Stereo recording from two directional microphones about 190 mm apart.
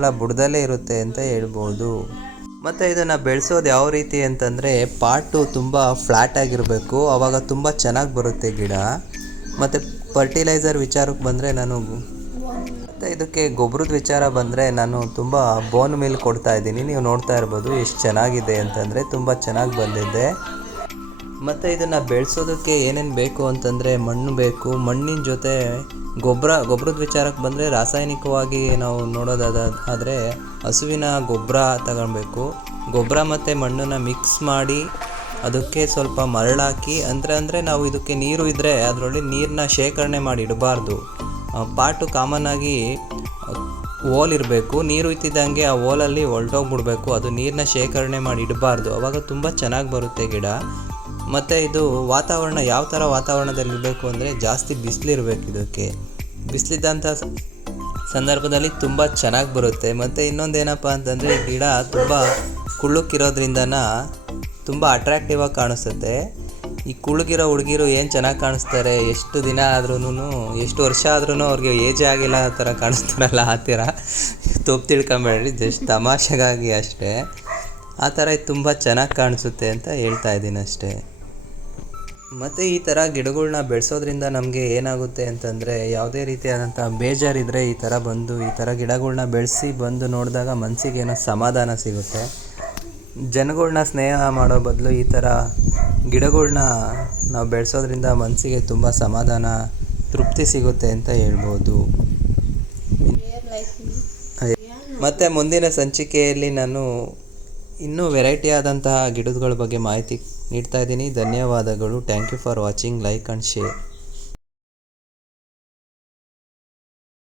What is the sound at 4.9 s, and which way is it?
Speech, 30° right (ahead or behind).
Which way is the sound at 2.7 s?
5° right (ahead or behind).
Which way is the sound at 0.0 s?
15° right (ahead or behind).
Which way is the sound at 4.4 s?
5° right (ahead or behind).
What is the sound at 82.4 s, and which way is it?
Speech, 10° right (ahead or behind).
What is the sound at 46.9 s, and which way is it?
Speech, 10° right (ahead or behind).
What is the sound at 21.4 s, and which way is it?
Speech, 10° right (ahead or behind).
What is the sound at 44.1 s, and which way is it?
Speech, 10° right (ahead or behind).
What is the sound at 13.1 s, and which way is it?
Speech, 20° right (ahead or behind).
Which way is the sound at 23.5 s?
20° right (ahead or behind).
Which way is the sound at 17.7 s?
10° right (ahead or behind).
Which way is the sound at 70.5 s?
15° right (ahead or behind).